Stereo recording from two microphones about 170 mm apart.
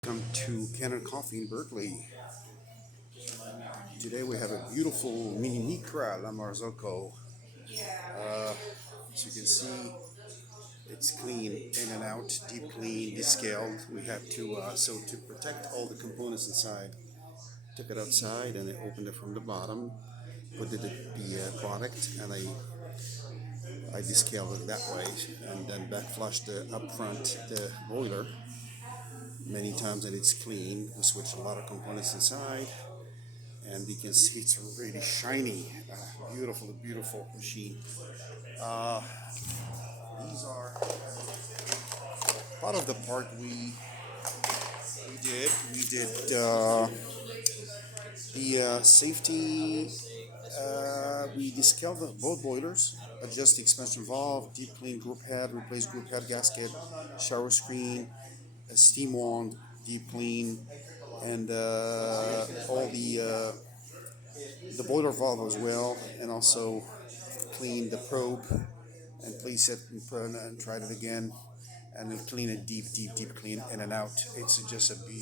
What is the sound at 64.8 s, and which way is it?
Speech, 25° left (ahead or behind).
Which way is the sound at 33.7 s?
30° right (ahead or behind).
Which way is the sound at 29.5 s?
30° right (ahead or behind).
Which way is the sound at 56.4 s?
25° left (ahead or behind).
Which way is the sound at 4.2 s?
30° left (ahead or behind).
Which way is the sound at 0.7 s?
15° left (ahead or behind).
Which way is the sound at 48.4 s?
30° left (ahead or behind).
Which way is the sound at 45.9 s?
20° left (ahead or behind).